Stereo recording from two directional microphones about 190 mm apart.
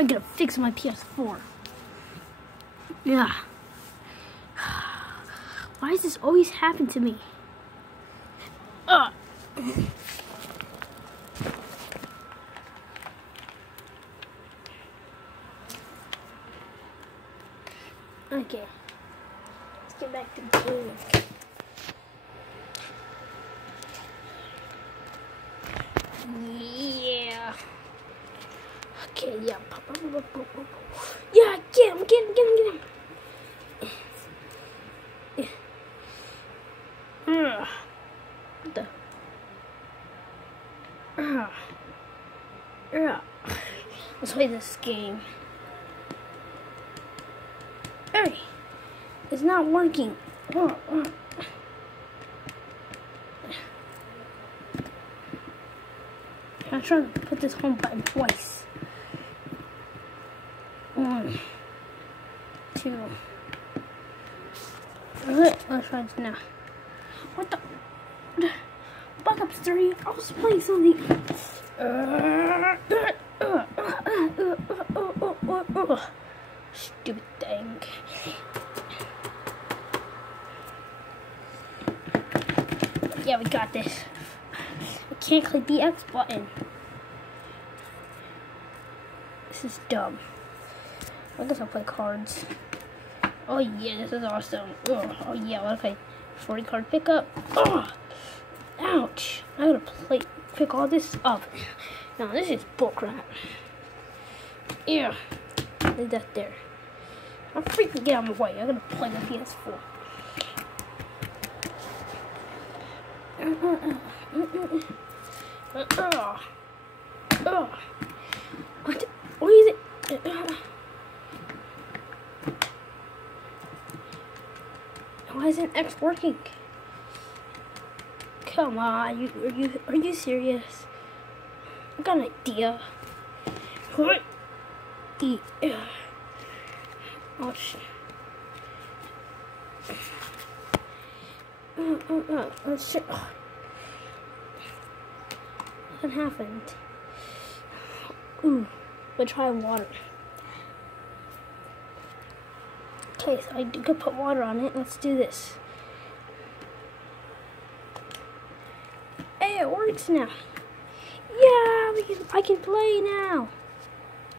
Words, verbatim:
I'm gonna fix my P S four. Yeah. Why does this always happen to me? Uh. Okay. Let's get back to gaming. Yeah. Okay, yeah. Yeah, get him, get him, get him, get him. Uh, what the? Uh, uh. Let's play this game. Hey, it's not working. Uh, uh. I'm trying to put this home button twice. One, two. Let's try this now. What the? Back up, three. I was playing something. Stupid thing. Yeah, we got this. I can't click the X button. This is dumb. I guess I'll play cards. Oh yeah, this is awesome. Oh, oh yeah, I'll play forty card pickup. Oh, ouch! I gotta play pick all this up. No, this is bullcrap. Yeah, leave that there. I'm freaking get out of my way. I'm gonna play the P S four. Uh, uh, uh, uh, uh. What? What is it? Uh, why isn't X working? Come on, you, are you are you serious? I got an idea. What? E. Oh shit. Uh, uh, uh, oh shit. What happened? Ooh, we'll try water. Okay, so I could put water on it. Let's do this. Hey, it works now. Yeah, we can. I can play now.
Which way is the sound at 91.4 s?
15° left (ahead or behind).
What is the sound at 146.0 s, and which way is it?
A woman's voice, 10° left (ahead or behind).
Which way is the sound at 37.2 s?
10° left (ahead or behind).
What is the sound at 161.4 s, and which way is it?
Speech, centre (ahead or behind).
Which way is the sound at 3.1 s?
5° right (ahead or behind).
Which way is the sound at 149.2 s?
30° left (ahead or behind).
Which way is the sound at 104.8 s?
Centre (ahead or behind).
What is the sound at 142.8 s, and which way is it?
A woman's voice, 20° right (ahead or behind).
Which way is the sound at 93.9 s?
5° right (ahead or behind).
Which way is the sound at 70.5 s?
10° left (ahead or behind).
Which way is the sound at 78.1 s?
10° right (ahead or behind).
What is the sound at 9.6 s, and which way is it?
Speech, 10° right (ahead or behind).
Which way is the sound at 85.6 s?
10° left (ahead or behind).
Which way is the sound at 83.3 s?
Centre (ahead or behind).